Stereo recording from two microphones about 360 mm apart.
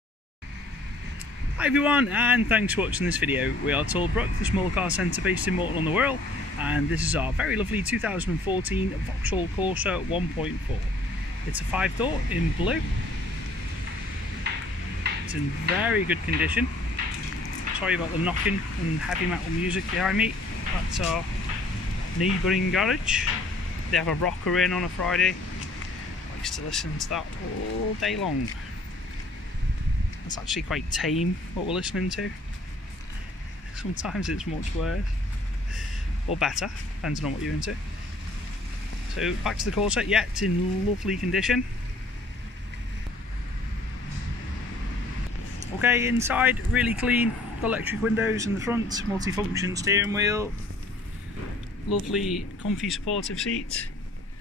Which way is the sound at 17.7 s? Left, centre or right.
Centre.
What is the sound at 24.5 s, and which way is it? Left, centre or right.
Speech, centre.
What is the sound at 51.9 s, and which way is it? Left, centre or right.
Speech, centre.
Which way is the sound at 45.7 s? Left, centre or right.
Centre.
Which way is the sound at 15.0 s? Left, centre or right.
Right.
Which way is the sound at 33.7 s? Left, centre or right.
Centre.